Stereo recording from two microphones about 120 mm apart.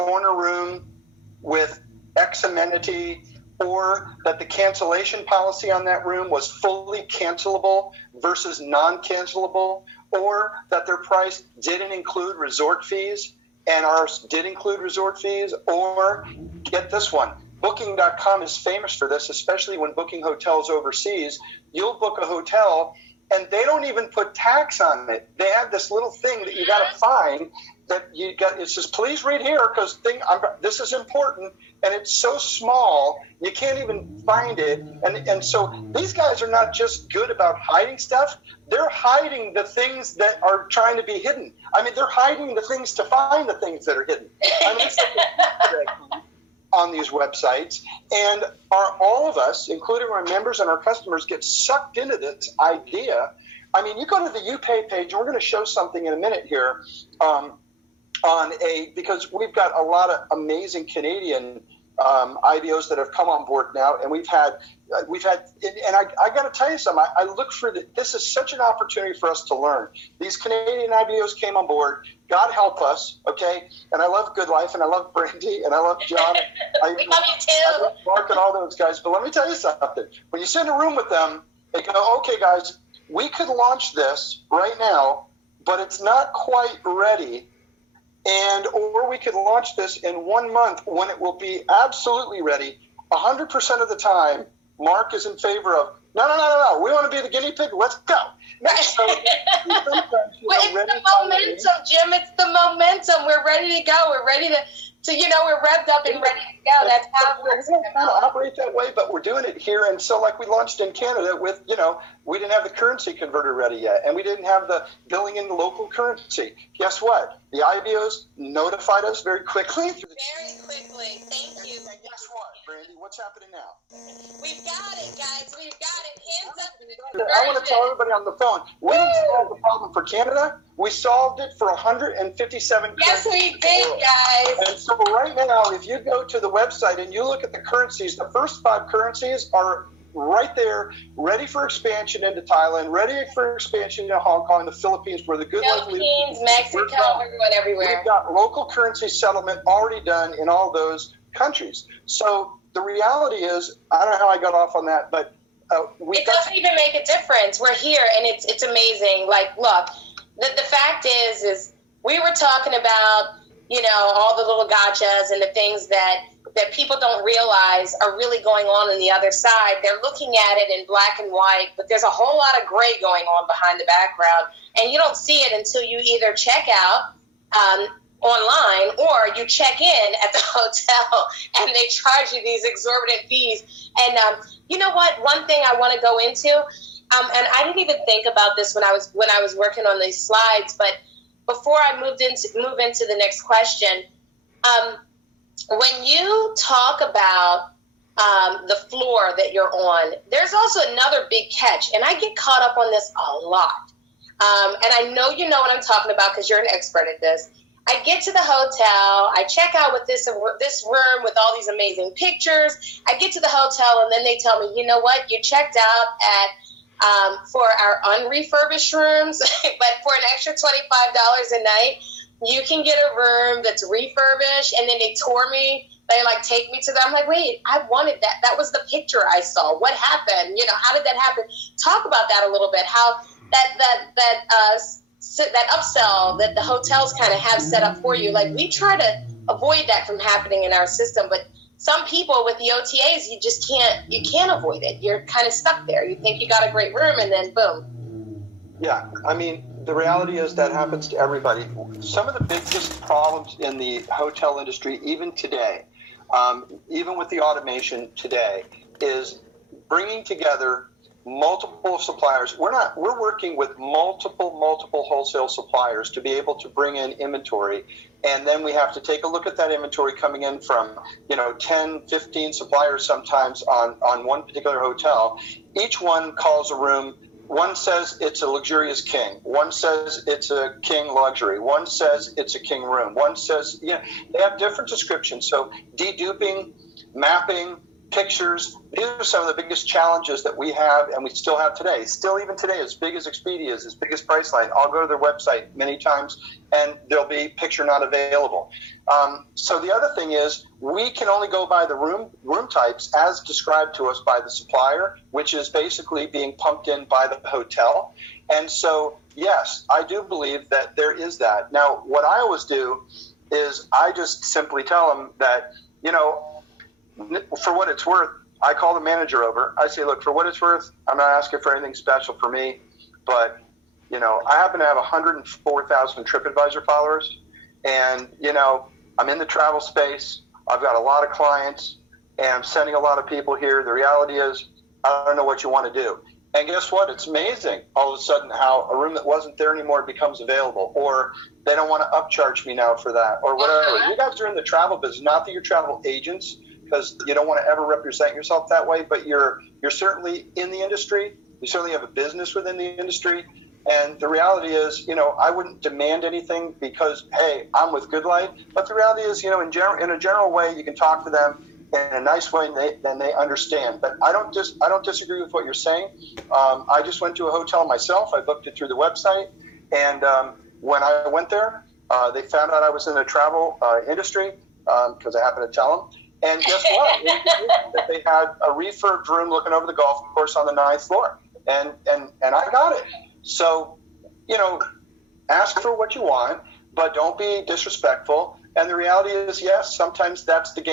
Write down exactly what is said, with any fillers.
corner room with X amenity, or that the cancellation policy on that room was fully cancelable versus non-cancelable, or that their price didn't include resort fees and ours did include resort fees, or get this one. Booking dot com is famous for this, especially when booking hotels overseas. You'll book a hotel and they don't even put tax on it. They have this little thing that you got to find that you got. It says, please read here because thing. I'm, this is important, and it's so small you can't even find it. And and so these guys are not just good about hiding stuff; they're hiding the things that are trying to be hidden. I mean, they're hiding the things to find the things that are hidden. I mean, it's like on these websites, and are all of us, including our members and our customers, get sucked into this idea. I mean, you go to the UPay page, and we're going to show something in a minute here. Um, on a because we've got a lot of amazing Canadian um, I B Os that have come on board now, and we've had uh, we've had and I, I got to tell you something. I, I look for the, this is such an opportunity for us to learn. These Canadian I B Os came on board. God help us, okay? And I love Good Life, and I love Brandy, and I love John. I, we love you too. I love Mark and all those guys. But let me tell you something. When you sit in a room with them, they go, "Okay, guys, we could launch this right now, but it's not quite ready." And or we could launch this in one month when it will be absolutely ready. one hundred percent of the time, Mark is in favor of, no, no, no, no, no. We want to be the guinea pig. Let's go. Right. So, well, it's the momentum, Jim. It's the momentum. We're ready to go. We're ready to, to you know, we're revved up and ready to go. That's how it works. We don't kind of operate that way, but we're doing it here. And so, like we launched in Canada with, you know, we didn't have the currency converter ready yet, and we didn't have the billing in the local currency. Guess what? The I B Os notified us very quickly. Very quickly. Thank you. And guess what, Brandy? What's happening now? We've got it, guys. We've got it. Hands up for the conversion. I want to tell everybody on the phone, we didn't solve the problem for Canada. We solved it for one hundred fifty-seven yes, countries. Yes, we did, guys. And so right now, if you go to the website and you look at the currencies, the first five currencies are right there, ready for expansion into Thailand, ready for expansion into Hong Kong, the Philippines, where the Good Life Philippines, Mexico, everyone, everywhere. We've got local currency settlement already done in all those countries. So the reality is, I don't know how I got off on that, but uh, we it doesn't even make a difference. We're here, and it's it's amazing. Like, look, the the fact is, is we were talking about, you know, all the little gotchas and the things that. that people don't realize are really going on on the other side. They're looking at it in black and white, but there's a whole lot of gray going on behind the background, and you don't see it until you either check out um, online or you check in at the hotel and they charge you these exorbitant fees. And um, you know what? One thing I want to go into, um, and I didn't even think about this when I was when I was working on these slides, but before I moved into move into the next question, um, when you talk about um, the floor that you're on, there's also another big catch, and I get caught up on this a lot. Um, and I know you know what I'm talking about because you're an expert at this. I get to the hotel, I check out with this this room with all these amazing pictures. I get to the hotel, and then they tell me, you know what, you checked out at um, for our unrefurbished rooms, but for an extra twenty-five dollars a night, you can get a room that's refurbished. And then they tour me. They like take me to them. I'm like, wait, I wanted that. That was the picture I saw. What happened? You know, how did that happen? Talk about that a little bit. How that that that uh, that upsell that the hotels kind of have set up for you. Like, we try to avoid that from happening in our system, but some people with the O T As, you just can't. You can't avoid it. You're kind of stuck there. You think you got a great room, and then boom. Yeah, I mean, the reality is that happens to everybody. Some of the biggest problems in the hotel industry, even today. Um, even with the automation today, is bringing together multiple suppliers. We're not. We're working with multiple, multiple wholesale suppliers to be able to bring in inventory, and then we have to take a look at that inventory coming in from, you know, ten, fifteen suppliers sometimes on, on one particular hotel. Each one calls a room. One says it's a luxurious king. One says it's a king luxury. One says it's a king room. One says, you know, they have different descriptions. So deduping, mapping, pictures, these are some of the biggest challenges that we have and we still have today. Still even today, as big as Expedia is, as big as Priceline, I'll go to their website many times and there'll be picture not available. Um, so the other thing is we can only go by the room room types as described to us by the supplier, which is basically being pumped in by the hotel. And so, yes, I do believe that there is that. Now, what I always do is I just simply tell them that, you know, for what it's worth, I call the manager over. I say, look, for what it's worth, I'm not asking for anything special for me, but, you know, I happen to have one hundred four thousand TripAdvisor followers, and, you know, I'm in the travel space. I've got a lot of clients, and I'm sending a lot of people here. The reality is, I don't know what you want to do. And guess what? It's amazing all of a sudden how a room that wasn't there anymore becomes available, or they don't want to upcharge me now for that, or whatever. You guys are in the travel business, not that you're travel agents, because you don't want to ever represent yourself that way, but you're you're certainly in the industry. You certainly have a business within the industry. And the reality is, you know, I wouldn't demand anything because, hey, I'm with GoodLife. But the reality is, you know, in general, in a general way, you can talk to them in a nice way, and they, then they understand. But I don't dis- I don't disagree with what you're saying. Um, I just went to a hotel myself. I booked it through the website. And um, when I went there, uh, they found out I was in the travel uh, industry because um, I happened to tell them. And guess what? That they had a refurbed room looking over the golf course on the ninth floor. And, and, and I got it. So, you know, ask for what you want, but don't be disrespectful. And the reality is, yes, sometimes that's the game.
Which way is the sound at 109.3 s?
30° right (ahead or behind).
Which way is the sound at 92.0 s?
35° right (ahead or behind).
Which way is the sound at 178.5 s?
35° right (ahead or behind).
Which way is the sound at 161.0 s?
35° right (ahead or behind).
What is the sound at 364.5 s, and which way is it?
A man's voice, 35° right (ahead or behind).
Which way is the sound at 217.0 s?
40° right (ahead or behind).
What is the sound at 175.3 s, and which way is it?
Speech, 35° right (ahead or behind).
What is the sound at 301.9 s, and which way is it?
A man's voice, 25° right (ahead or behind).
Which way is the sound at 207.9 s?
35° right (ahead or behind).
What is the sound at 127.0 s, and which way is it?
Speech, 35° right (ahead or behind).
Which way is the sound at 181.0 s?
35° right (ahead or behind).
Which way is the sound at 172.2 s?
45° right (ahead or behind).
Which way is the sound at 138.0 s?
30° right (ahead or behind).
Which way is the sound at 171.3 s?
35° right (ahead or behind).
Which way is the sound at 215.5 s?
45° right (ahead or behind).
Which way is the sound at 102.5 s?
35° right (ahead or behind).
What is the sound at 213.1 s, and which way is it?
A woman's voice, 35° right (ahead or behind).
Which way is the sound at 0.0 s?
30° right (ahead or behind).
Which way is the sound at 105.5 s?
40° right (ahead or behind).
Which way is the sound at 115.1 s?
35° right (ahead or behind).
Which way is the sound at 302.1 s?
35° right (ahead or behind).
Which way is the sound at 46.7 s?
35° right (ahead or behind).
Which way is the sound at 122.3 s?
35° right (ahead or behind).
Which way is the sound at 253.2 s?
40° right (ahead or behind).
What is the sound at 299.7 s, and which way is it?
Speech, 30° right (ahead or behind).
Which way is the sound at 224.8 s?
35° right (ahead or behind).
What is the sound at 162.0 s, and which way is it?
Speech, 40° right (ahead or behind).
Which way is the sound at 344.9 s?
35° right (ahead or behind).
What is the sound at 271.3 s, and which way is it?
Speech, 30° right (ahead or behind).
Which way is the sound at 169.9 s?
40° right (ahead or behind).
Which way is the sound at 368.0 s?
40° right (ahead or behind).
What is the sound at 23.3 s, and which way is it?
A woman's voice, 35° right (ahead or behind).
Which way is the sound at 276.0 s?
35° right (ahead or behind).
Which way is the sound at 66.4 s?
30° right (ahead or behind).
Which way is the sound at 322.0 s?
35° right (ahead or behind).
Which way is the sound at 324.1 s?
30° right (ahead or behind).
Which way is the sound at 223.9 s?
45° right (ahead or behind).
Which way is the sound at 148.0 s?
30° right (ahead or behind).